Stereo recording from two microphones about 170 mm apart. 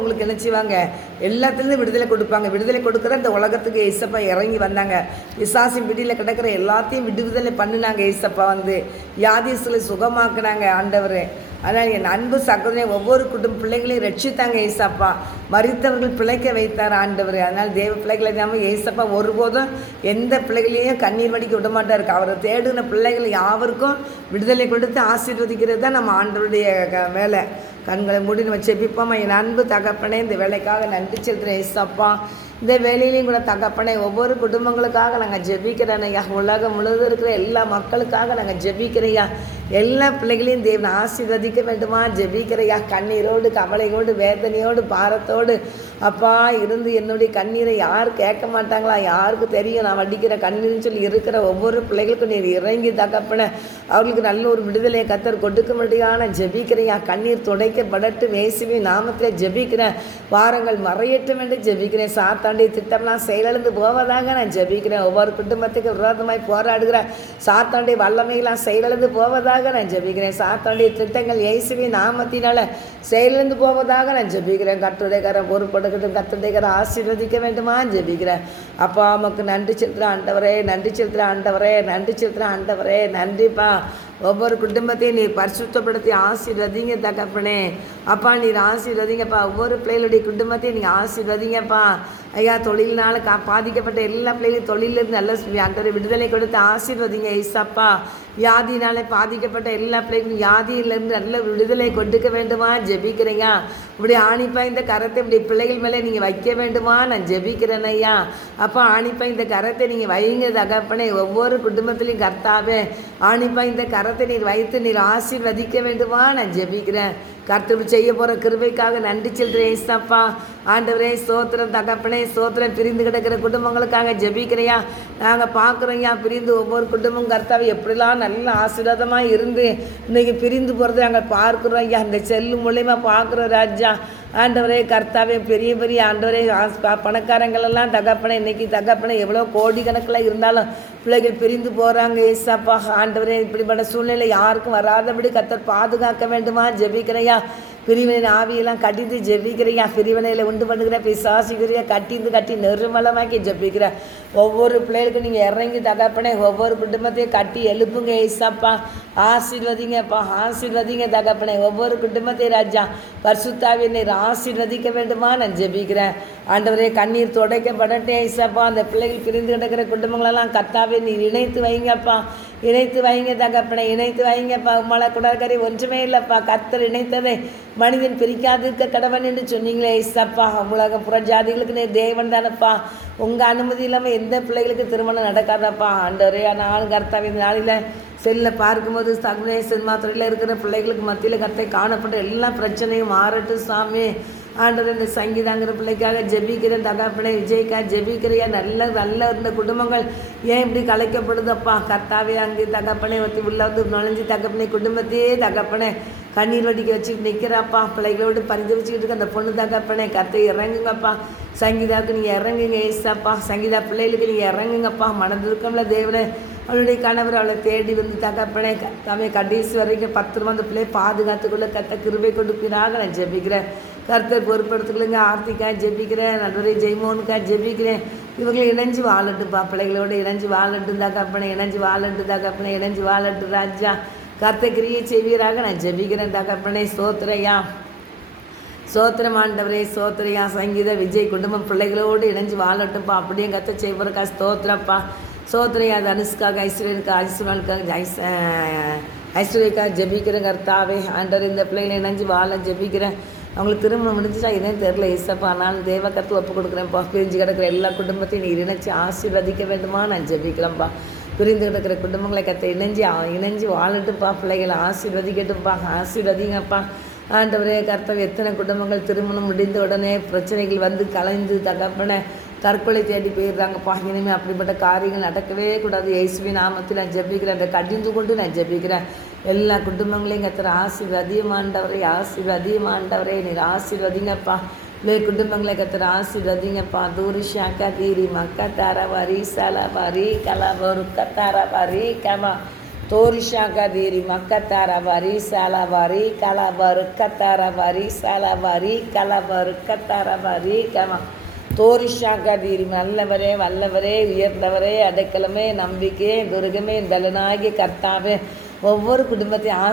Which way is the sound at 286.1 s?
20° left (ahead or behind).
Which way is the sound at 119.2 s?
15° left (ahead or behind).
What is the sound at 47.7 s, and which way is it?
A woman's voice, 20° left (ahead or behind).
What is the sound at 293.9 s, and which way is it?
A woman's voice, 20° left (ahead or behind).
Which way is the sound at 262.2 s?
20° left (ahead or behind).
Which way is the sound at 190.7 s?
15° left (ahead or behind).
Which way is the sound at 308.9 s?
15° left (ahead or behind).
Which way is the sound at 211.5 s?
15° left (ahead or behind).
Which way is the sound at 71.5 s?
20° left (ahead or behind).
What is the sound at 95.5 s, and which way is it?
A woman's voice, 20° left (ahead or behind).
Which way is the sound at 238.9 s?
20° left (ahead or behind).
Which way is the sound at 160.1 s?
40° left (ahead or behind).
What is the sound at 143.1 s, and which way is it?
A woman's voice, 15° left (ahead or behind).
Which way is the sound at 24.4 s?
15° left (ahead or behind).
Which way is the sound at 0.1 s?
15° left (ahead or behind).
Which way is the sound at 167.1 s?
15° left (ahead or behind).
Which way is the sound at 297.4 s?
15° left (ahead or behind).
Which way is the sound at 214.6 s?
15° left (ahead or behind).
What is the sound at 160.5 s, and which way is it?
A woman's voice, 20° left (ahead or behind).